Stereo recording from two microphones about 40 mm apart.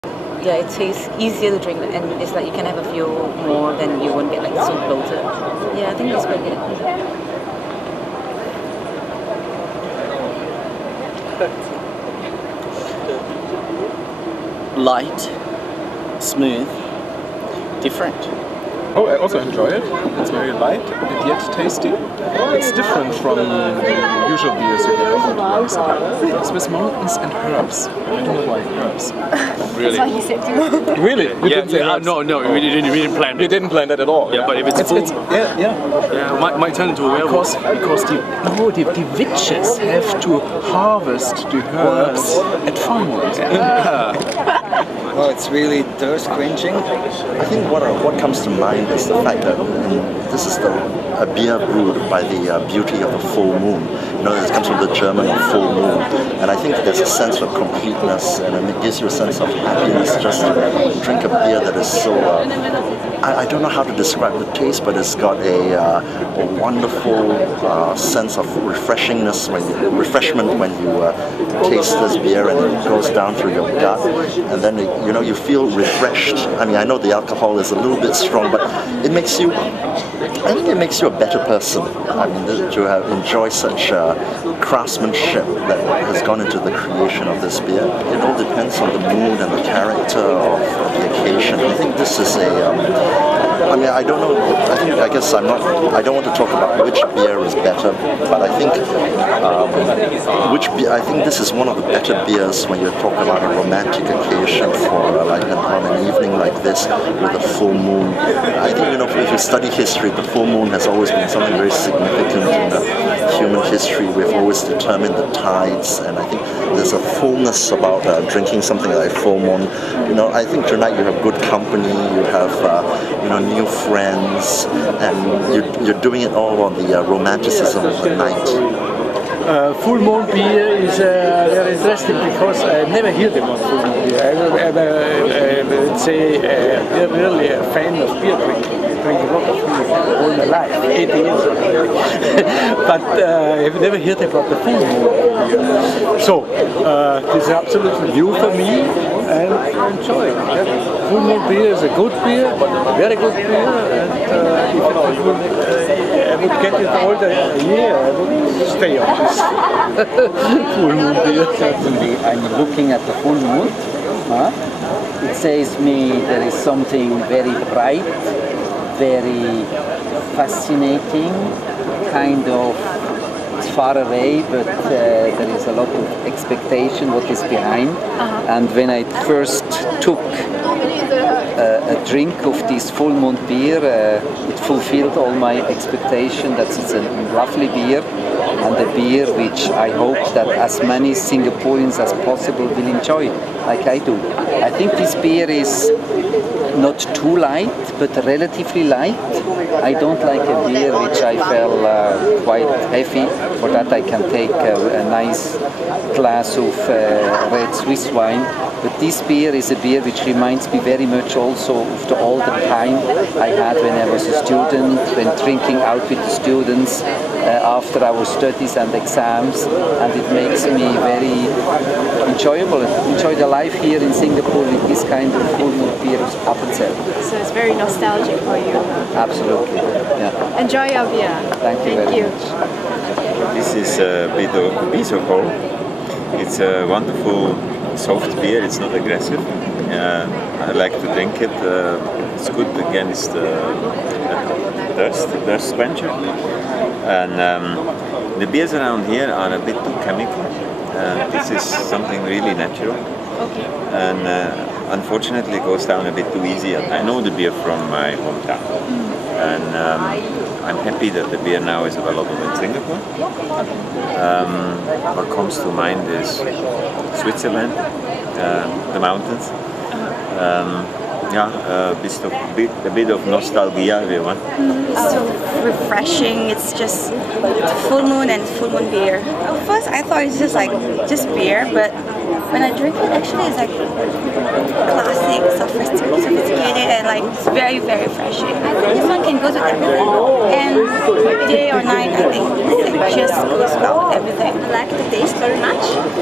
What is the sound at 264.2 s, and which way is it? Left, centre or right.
Speech, centre.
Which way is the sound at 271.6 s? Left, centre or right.
Centre.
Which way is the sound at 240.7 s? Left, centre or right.
Centre.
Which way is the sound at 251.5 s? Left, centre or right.
Centre.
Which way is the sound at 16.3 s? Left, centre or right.
Centre.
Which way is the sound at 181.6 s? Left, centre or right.
Centre.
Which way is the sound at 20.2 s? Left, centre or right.
Centre.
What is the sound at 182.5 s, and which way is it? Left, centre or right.
Speech, centre.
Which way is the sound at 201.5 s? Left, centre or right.
Centre.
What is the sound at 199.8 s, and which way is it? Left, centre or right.
Speech, centre.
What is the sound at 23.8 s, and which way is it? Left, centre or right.
Speech, right.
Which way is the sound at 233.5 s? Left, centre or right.
Centre.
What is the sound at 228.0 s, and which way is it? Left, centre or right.
Speech, centre.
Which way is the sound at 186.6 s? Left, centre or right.
Right.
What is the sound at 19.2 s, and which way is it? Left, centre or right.
A woman's voice, centre.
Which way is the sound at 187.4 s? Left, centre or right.
Centre.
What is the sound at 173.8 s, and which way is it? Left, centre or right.
Speech, centre.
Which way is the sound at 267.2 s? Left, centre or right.
Centre.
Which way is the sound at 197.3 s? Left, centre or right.
Centre.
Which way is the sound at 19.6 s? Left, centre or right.
Centre.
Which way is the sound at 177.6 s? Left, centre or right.
Centre.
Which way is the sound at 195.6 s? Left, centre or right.
Centre.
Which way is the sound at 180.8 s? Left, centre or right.
Right.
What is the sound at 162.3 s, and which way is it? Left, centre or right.
Speech, centre.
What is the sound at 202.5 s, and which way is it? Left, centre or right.
Speech, centre.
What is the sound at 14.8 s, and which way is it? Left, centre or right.
A man's voice, centre.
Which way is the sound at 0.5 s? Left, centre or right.
Centre.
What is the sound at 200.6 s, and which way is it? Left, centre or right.
Speech, right.